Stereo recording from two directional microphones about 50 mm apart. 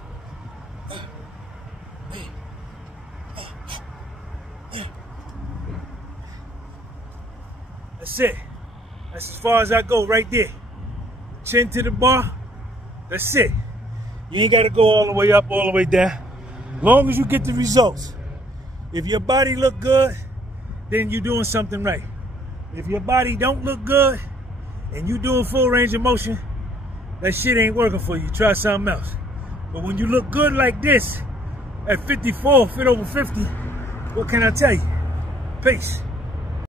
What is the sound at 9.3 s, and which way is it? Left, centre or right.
A man's voice, right.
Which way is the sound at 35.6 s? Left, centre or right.
Right.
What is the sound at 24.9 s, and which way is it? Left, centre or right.
A man's voice, right.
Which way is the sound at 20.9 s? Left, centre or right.
Right.